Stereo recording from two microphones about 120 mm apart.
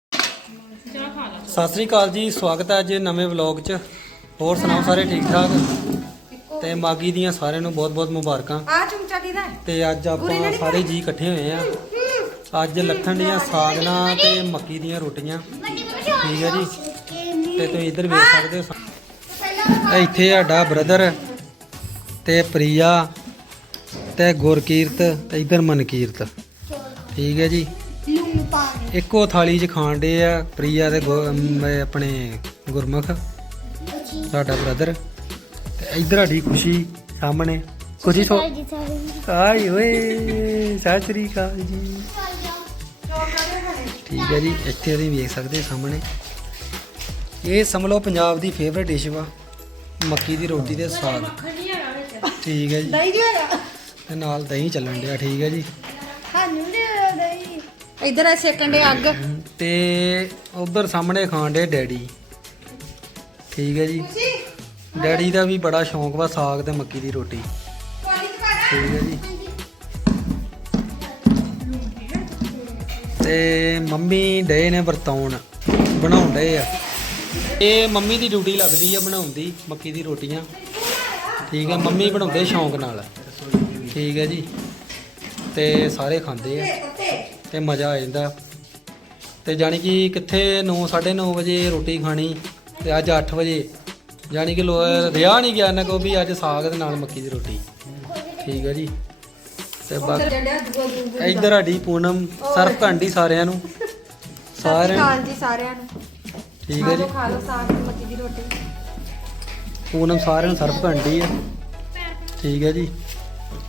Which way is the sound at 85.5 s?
5° right (ahead or behind).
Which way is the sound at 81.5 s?
5° right (ahead or behind).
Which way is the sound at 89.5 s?
5° right (ahead or behind).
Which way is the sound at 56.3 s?
90° left.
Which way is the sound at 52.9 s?
55° right (ahead or behind).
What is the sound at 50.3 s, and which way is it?
Speech, centre (ahead or behind).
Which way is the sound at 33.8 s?
Centre (ahead or behind).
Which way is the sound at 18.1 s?
20° right (ahead or behind).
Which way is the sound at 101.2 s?
5° right (ahead or behind).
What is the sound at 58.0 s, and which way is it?
A woman's voice, 40° right (ahead or behind).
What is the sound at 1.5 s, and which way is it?
A man's voice, 5° right (ahead or behind).